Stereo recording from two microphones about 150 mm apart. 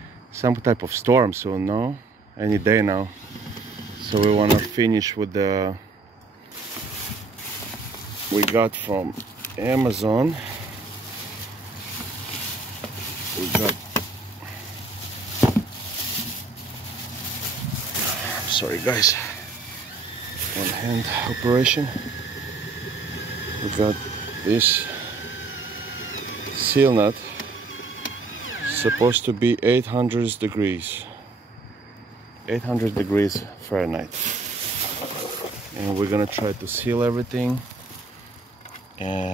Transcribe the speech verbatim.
some type of storm soon, no? Any day now. So we want to finish with the we got from Amazon. We got sorry guys, one hand operation. We got this seal nut, supposed to be eight hundred degrees eight hundred degrees Fahrenheit, and we're gonna try to seal everything and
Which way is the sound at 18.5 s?
35° left (ahead or behind).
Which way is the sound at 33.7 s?
5° right (ahead or behind).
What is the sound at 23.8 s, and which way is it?
Speech, 30° right (ahead or behind).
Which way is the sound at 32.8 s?
15° left (ahead or behind).